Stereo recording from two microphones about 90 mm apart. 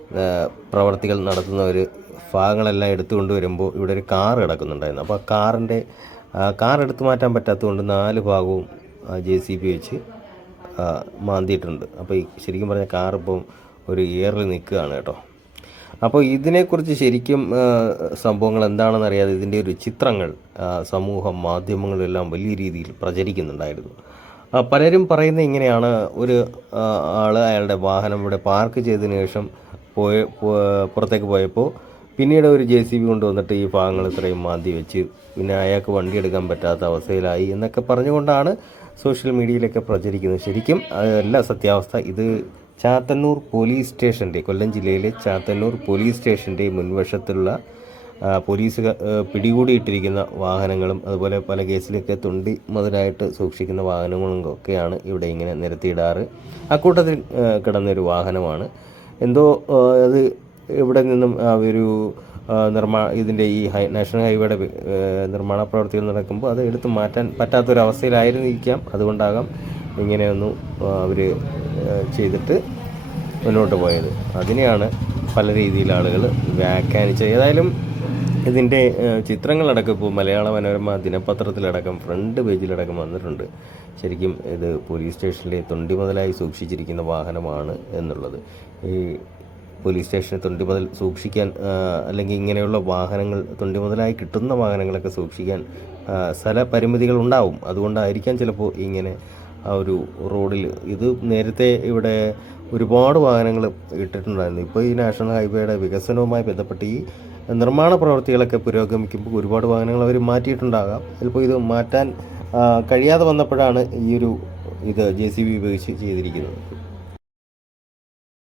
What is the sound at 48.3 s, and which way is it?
Speech, 40° right (ahead or behind).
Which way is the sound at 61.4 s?
35° right (ahead or behind).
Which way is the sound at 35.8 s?
15° right (ahead or behind).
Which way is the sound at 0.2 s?
25° right (ahead or behind).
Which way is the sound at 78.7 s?
30° right (ahead or behind).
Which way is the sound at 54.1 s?
25° right (ahead or behind).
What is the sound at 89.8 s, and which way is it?
Speech, 25° right (ahead or behind).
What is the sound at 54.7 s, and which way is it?
A man's voice, 35° right (ahead or behind).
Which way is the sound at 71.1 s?
35° right (ahead or behind).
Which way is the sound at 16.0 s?
25° right (ahead or behind).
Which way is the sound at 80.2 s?
25° right (ahead or behind).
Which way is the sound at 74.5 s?
35° right (ahead or behind).